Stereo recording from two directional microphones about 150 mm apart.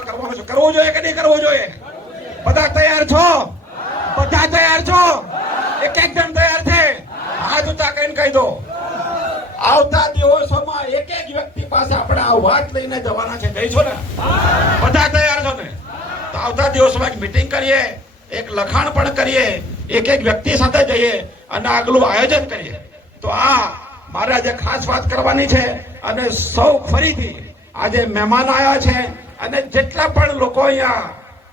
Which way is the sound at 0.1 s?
15° right (ahead or behind).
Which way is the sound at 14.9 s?
5° right (ahead or behind).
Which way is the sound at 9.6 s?
20° left (ahead or behind).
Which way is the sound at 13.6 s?
10° left (ahead or behind).